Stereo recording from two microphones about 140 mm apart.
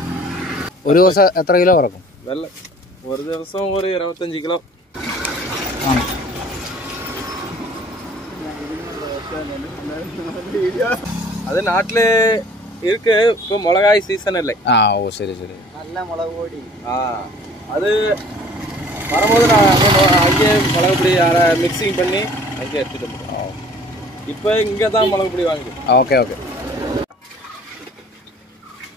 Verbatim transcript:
ഒരു ദിവസം എത്ര കിലോ കറക്കും? ഒരു ദിവസം ഒരു ഇരുപത്തഞ്ച് കിലോ ആണ്. അത് നാട്ടില് ഇருக்கு. ഇപ്പൊ മുളകായി സീസൺ അല്ലേ? ആ ഓ ശരി ശരി. നല്ല മുളക് പൊടി. ആ അത് வரும்போது நான் அங்கே மிளகு பொடி மிக்சிங் பண்ணி அங்கே எடுத்துட்டு வந்துடுவோம். இப்போ இங்கே தான் மிளகு பொடி வாங்கிடுவோம். Okay okay.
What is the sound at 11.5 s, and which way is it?
Speech, 15° left (ahead or behind).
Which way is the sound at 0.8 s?
90° left.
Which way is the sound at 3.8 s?
40° left (ahead or behind).